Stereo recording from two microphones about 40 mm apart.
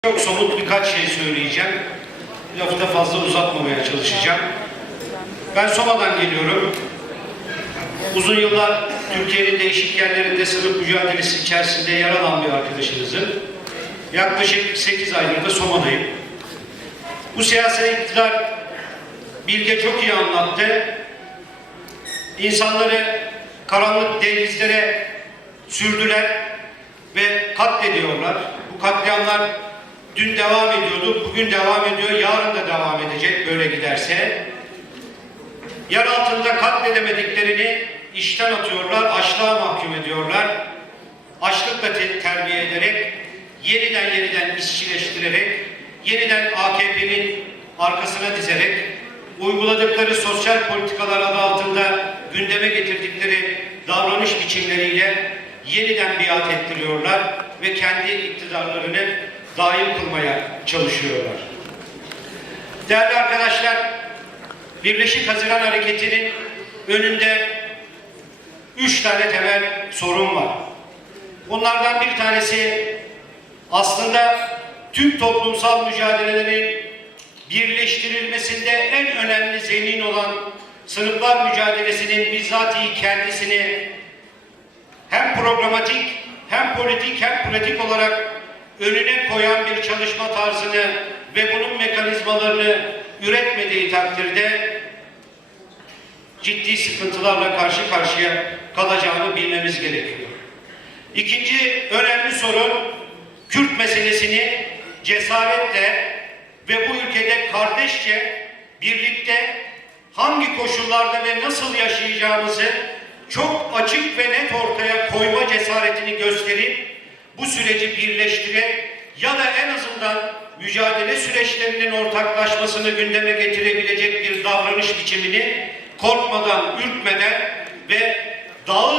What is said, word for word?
Çok somut birkaç şey söyleyeceğim. Lafı da fazla uzatmamaya çalışacağım. Ben Soma'dan geliyorum. Uzun yıllar Türkiye'nin değişik yerlerinde sınıf mücadelesi içerisinde yer alan bir arkadaşınızım. Yaklaşık sekiz aydır da Soma'dayım. Bu siyasi iktidar Bilge çok iyi anlattı. İnsanları karanlık denizlere sürdüler ve katlediyorlar. Bu katliamlar dün devam ediyordu, bugün devam ediyor, yarın da devam edecek böyle giderse. Yer altında katledemediklerini işten atıyorlar, açlığa mahkum ediyorlar. Açlıkla te terbiye ederek, yeniden yeniden işçileştirerek, yeniden A K P'nin arkasına dizerek, uyguladıkları sosyal politikalar adı altında gündeme getirdikleri davranış biçimleriyle yeniden biat ettiriyorlar ve kendi iktidarlarını daim kılmaya çalışıyorlar. Değerli arkadaşlar, Birleşik Haziran Hareketi'nin önünde üç tane temel sorun var. Bunlardan bir tanesi aslında tüm toplumsal mücadelelerin birleştirilmesinde en önemli zemin olan sınıflar mücadelesinin bizzatihi kendisini hem programatik hem politik hem pratik olarak önüne koyan bir çalışma tarzını ve bunun mekanizmalarını üretmediği takdirde ciddi sıkıntılarla karşı karşıya kalacağını bilmemiz gerekiyor. İkinci önemli sorun, Kürt meselesini cesaretle ve bu ülkede kardeşçe birlikte hangi koşullarda ve nasıl yaşayacağımızı çok açık ve net ortaya koyma cesaretini gösterip bu süreci birleştirerek ya da en azından mücadele süreçlerinin ortaklaşmasını gündeme getirebilecek bir davranış biçimini korkmadan, ürkmeden ve dağıl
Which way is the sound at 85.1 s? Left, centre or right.
Centre.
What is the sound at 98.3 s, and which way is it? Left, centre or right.
A man's voice, centre.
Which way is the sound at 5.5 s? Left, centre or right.
Centre.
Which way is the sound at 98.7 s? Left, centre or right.
Centre.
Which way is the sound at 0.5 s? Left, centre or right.
Centre.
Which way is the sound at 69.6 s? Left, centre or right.
Centre.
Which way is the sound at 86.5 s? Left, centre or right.
Centre.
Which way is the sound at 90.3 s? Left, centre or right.
Centre.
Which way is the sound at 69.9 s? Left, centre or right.
Centre.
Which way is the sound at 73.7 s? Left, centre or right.
Centre.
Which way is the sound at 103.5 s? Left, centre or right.
Centre.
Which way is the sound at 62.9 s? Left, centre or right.
Centre.